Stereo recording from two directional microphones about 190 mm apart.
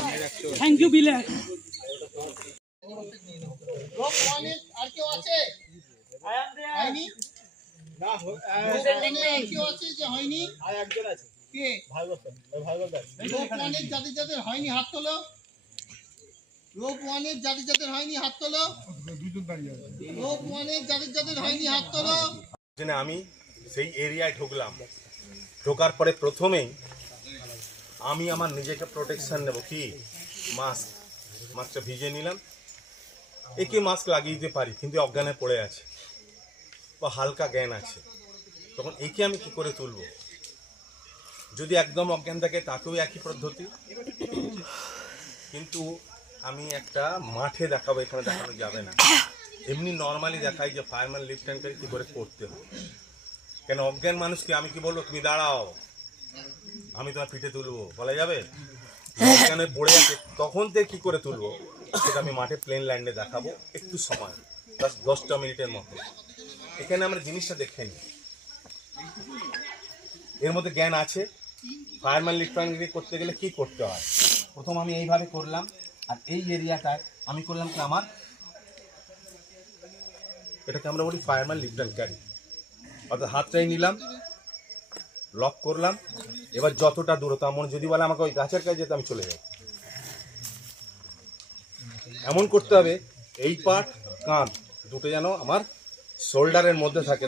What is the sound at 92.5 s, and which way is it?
Speech, 25° left (ahead or behind).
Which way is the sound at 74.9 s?
30° left (ahead or behind).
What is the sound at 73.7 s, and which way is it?
Speech, 5° right (ahead or behind).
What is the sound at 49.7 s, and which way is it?
A man's voice, 25° left (ahead or behind).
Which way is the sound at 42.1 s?
25° left (ahead or behind).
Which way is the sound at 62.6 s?
20° left (ahead or behind).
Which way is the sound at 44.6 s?
Centre (ahead or behind).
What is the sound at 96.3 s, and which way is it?
Speech, 25° left (ahead or behind).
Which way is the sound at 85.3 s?
25° left (ahead or behind).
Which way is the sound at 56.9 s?
20° left (ahead or behind).